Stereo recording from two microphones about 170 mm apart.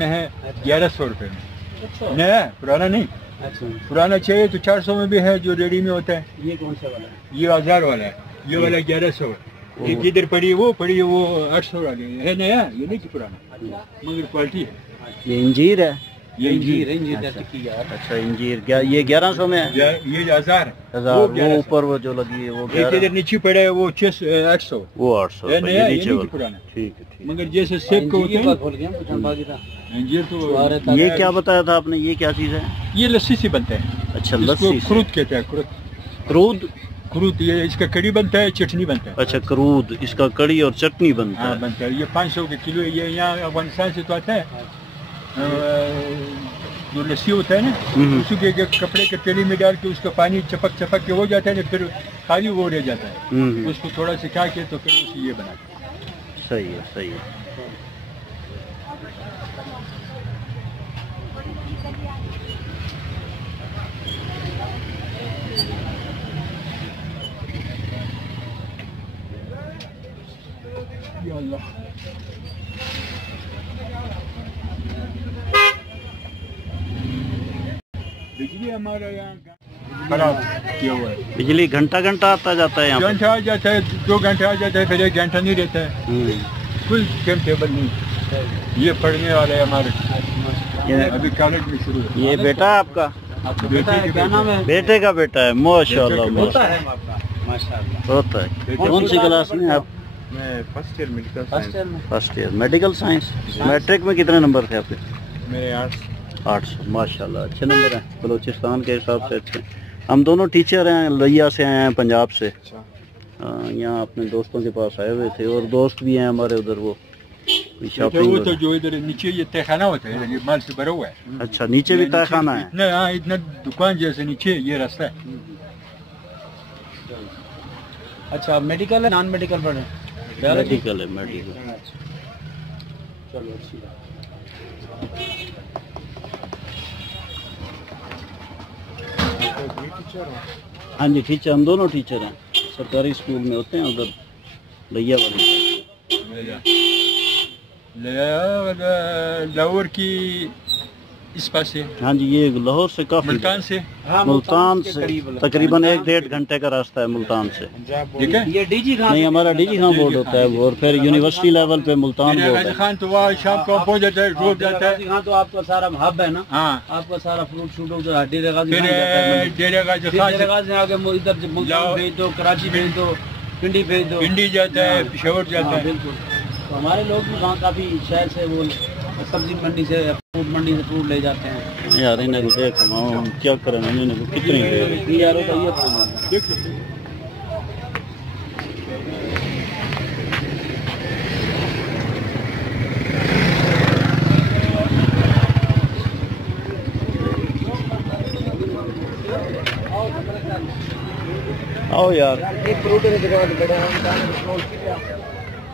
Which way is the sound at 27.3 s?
55° right (ahead or behind).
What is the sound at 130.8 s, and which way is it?
Speech, 35° left (ahead or behind).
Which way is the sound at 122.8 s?
Centre (ahead or behind).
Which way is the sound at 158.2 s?
25° right (ahead or behind).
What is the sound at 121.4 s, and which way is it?
Speech, 15° left (ahead or behind).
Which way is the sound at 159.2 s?
30° left (ahead or behind).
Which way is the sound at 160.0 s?
45° left (ahead or behind).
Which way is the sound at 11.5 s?
90° right.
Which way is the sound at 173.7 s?
65° right (ahead or behind).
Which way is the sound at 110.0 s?
10° left (ahead or behind).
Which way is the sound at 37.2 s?
10° right (ahead or behind).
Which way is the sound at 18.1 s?
10° left (ahead or behind).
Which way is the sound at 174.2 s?
10° left (ahead or behind).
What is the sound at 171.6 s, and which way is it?
Speech, 10° left (ahead or behind).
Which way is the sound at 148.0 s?
20° left (ahead or behind).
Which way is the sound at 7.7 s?
90° left.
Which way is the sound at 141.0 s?
35° left (ahead or behind).